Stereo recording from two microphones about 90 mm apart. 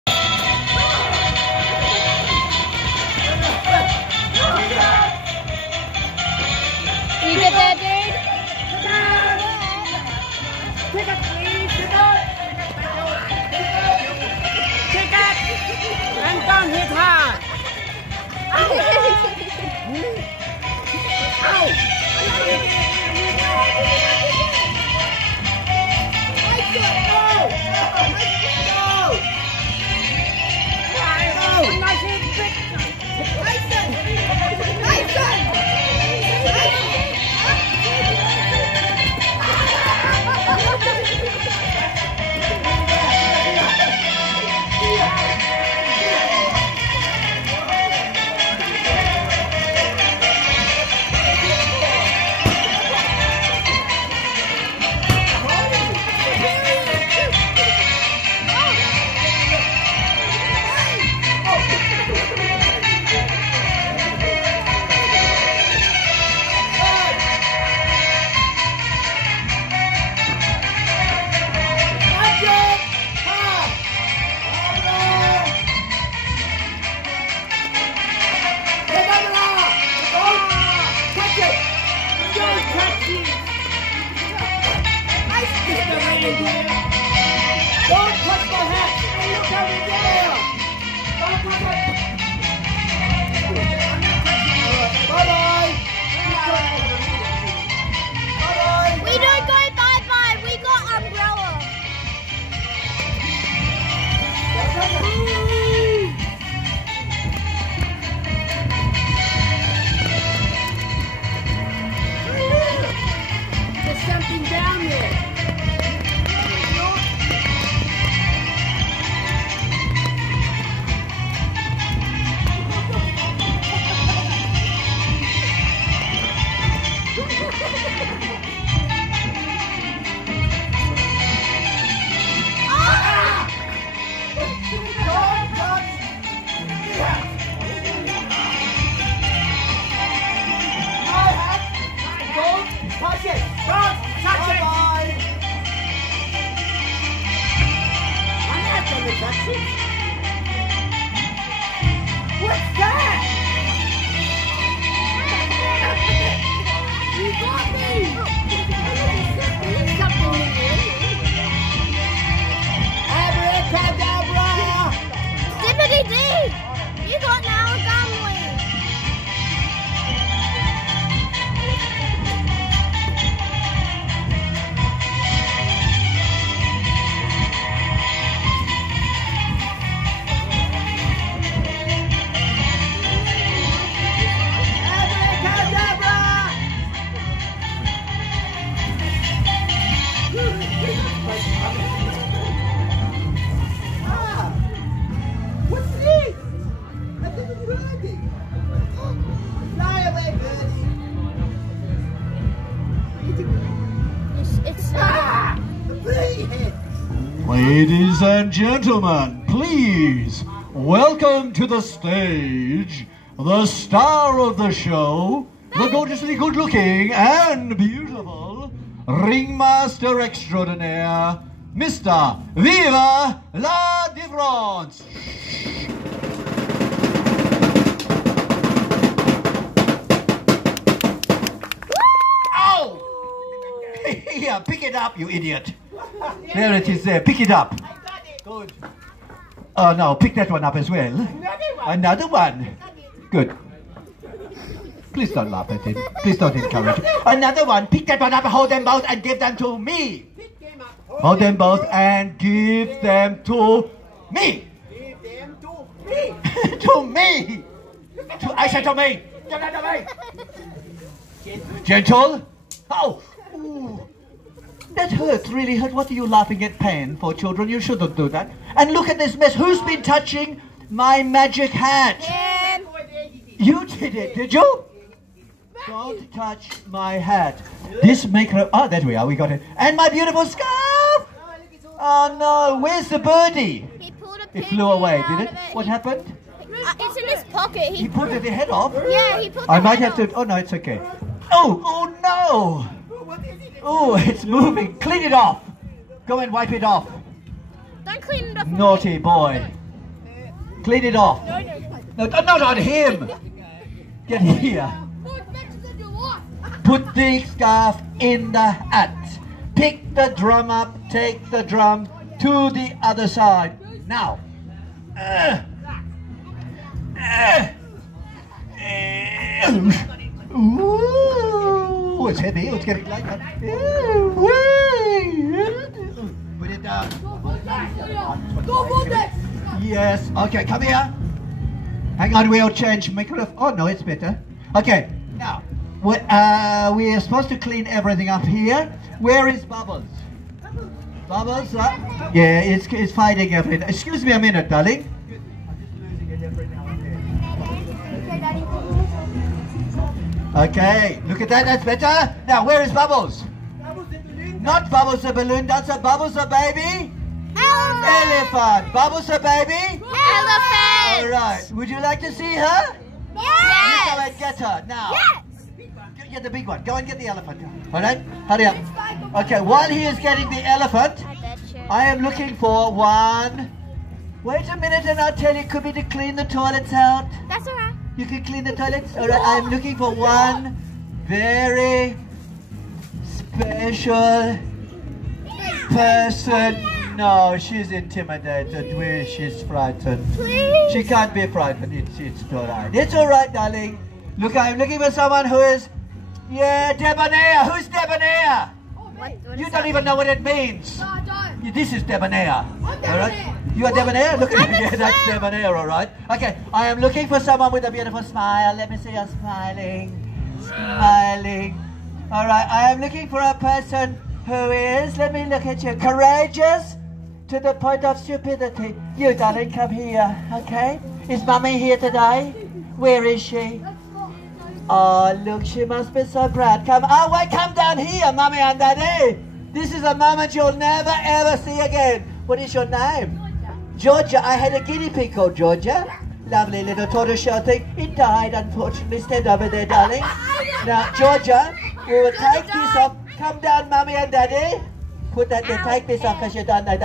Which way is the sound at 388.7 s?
25° right (ahead or behind).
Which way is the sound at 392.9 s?
15° right (ahead or behind).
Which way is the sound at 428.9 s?
30° right (ahead or behind).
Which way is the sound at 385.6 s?
40° right (ahead or behind).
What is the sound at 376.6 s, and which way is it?
A woman's voice, 25° right (ahead or behind).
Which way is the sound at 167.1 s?
35° right (ahead or behind).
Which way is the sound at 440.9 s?
30° right (ahead or behind).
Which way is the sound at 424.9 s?
15° right (ahead or behind).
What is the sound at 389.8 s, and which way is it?
Speech, 10° right (ahead or behind).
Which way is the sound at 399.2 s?
25° right (ahead or behind).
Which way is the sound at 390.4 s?
30° right (ahead or behind).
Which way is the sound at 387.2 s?
10° right (ahead or behind).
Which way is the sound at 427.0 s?
Centre (ahead or behind).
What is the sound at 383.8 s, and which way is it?
Speech, 20° right (ahead or behind).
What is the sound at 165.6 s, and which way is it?
Music, 35° right (ahead or behind).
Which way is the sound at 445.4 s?
30° right (ahead or behind).